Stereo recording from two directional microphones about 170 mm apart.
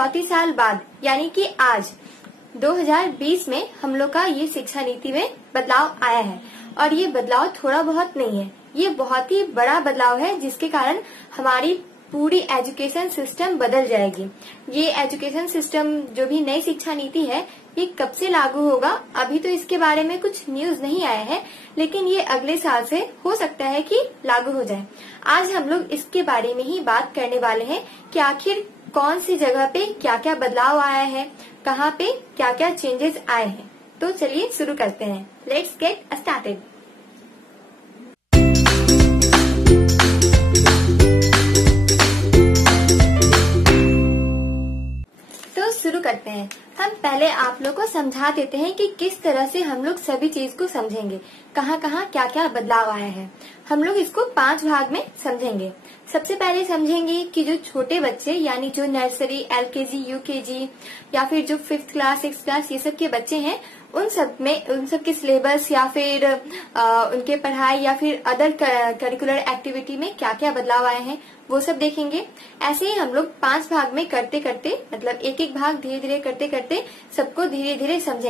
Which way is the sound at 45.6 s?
5° left (ahead or behind).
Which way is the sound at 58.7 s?
10° left (ahead or behind).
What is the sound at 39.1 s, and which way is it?
Music, centre (ahead or behind).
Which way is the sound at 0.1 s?
5° left (ahead or behind).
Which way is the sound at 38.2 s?
Centre (ahead or behind).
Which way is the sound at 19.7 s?
Centre (ahead or behind).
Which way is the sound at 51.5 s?
5° left (ahead or behind).